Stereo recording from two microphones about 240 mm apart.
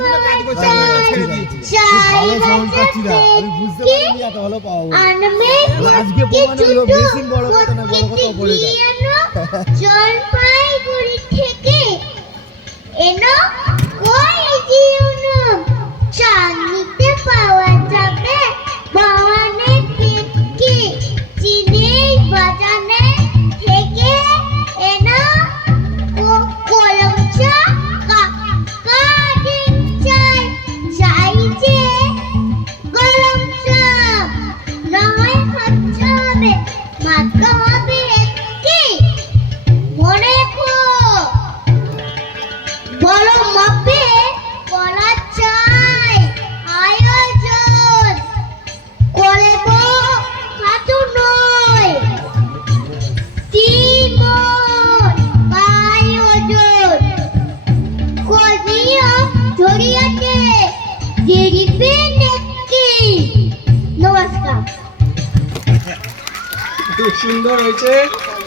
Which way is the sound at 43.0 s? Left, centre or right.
Right.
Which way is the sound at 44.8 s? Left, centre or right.
Right.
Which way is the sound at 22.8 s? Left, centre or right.
Right.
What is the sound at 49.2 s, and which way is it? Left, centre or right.
Child singing, right.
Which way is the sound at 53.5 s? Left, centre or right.
Right.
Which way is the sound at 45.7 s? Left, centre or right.
Right.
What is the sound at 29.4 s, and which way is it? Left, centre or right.
Music, right.